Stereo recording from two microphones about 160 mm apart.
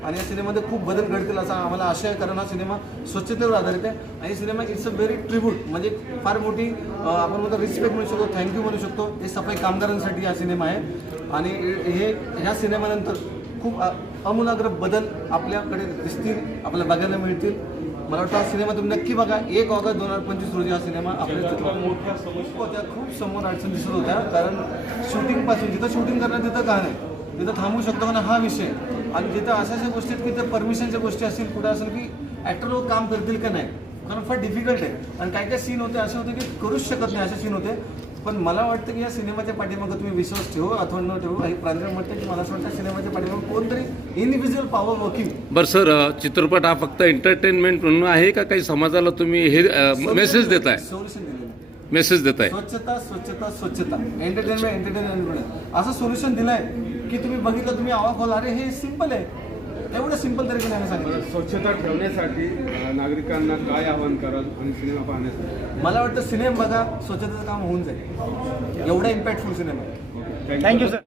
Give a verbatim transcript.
आणि या सिनेमामध्ये खूप बदल घडतील असा आम्हाला आशय आहे, कारण हा सिनेमा स्वच्छतेवर आधारित आहे आणि cinema it's a very tribute, म्हणजे फार मोठी आपण म्हणतो रिस्पेक्ट म्हणू शकतो, थँक्यू म्हणू शकतो. हे सफाई कामगारांसाठी हा सिनेमा आहे आणि हे ह्या सिनेमानंतर खूप आमूलाग्र बदल आपल्याकडे दिसतील, आपल्याला बघायला मिळतील. मला वाटतं हा सिनेमा तुम्ही नक्की बघा. एक ऑगस्ट दोन हजार पंचवीस रोजी हा सिनेमा आपल्या मोठ्या समस्या होत्या, खूप समोर अडचण दिसत होत्या, कारण शूटिंगपासून जिथं शूटिंग करणार तिथं का नाही, तिथं थांबू शकतो का ना हा विषय. आणि जिथं अशा अशा गोष्टी आहेत की त्या परमिशनच्या गोष्टी असतील, कुठं असेल की ॲक्टर लोक काम करतील का नाही, कारण फार डिफिकल्ट आहे. आणि काही काही सीन होते असे होते की करूच शकत नाही, असे सीन होते. पण मला वाटतं की या सिनेमाच्या पाठीमागं तुम्ही विश्वास ठेवू अथवा न ठेवू, हे प्रांजळ म्हणते की मला असं वाटतं सिनेमाच्या पाठीमागं कोणतरी इंडिव्हिज्युअल पॉवर वर्किंग. बरं सर, चित्रपट हा फक्त एंटरटेनमेंट म्हणून आहे का काही समाजाला तुम्ही हे मेसेज देताय? सोल्युशन दिलेलं मेसेज देताय. स्वच्छता स्वच्छता स्वच्छता एंटरटेनमेंट एंटरटेनमेंट असं सोल्युशन दिलं आहे की तुम्ही बघितलं, तुम्ही आवाज खोला, अरे हे सिम्पल आहे, एवढं सिंपल तरीके आम्ही सांगितलं. स्वच्छता ठेवण्यासाठी नागरिकांना काय आवाहन कराल आणि सिनेमा पाहण्यासाठी? मला वाटतं सिनेमा बघा, स्वच्छतेचं काम होऊन जाईल, एवढा इम्पॅक्टफुल सिनेमा आहे. Thank you sir.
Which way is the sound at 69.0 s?
10° left (ahead or behind).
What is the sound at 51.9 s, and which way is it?
A man's voice, 25° left (ahead or behind).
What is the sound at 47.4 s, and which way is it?
A man's voice, 25° left (ahead or behind).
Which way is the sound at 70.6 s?
10° right (ahead or behind).